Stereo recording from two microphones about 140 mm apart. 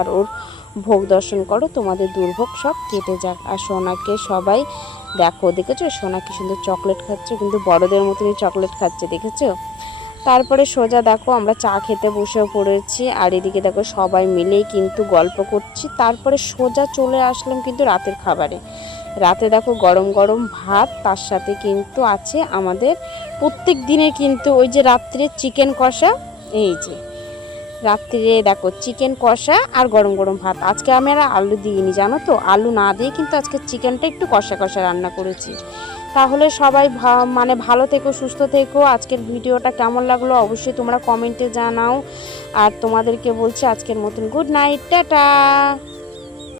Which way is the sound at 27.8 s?
35° left (ahead or behind).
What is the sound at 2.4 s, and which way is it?
Speech, 30° left (ahead or behind).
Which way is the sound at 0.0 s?
35° left (ahead or behind).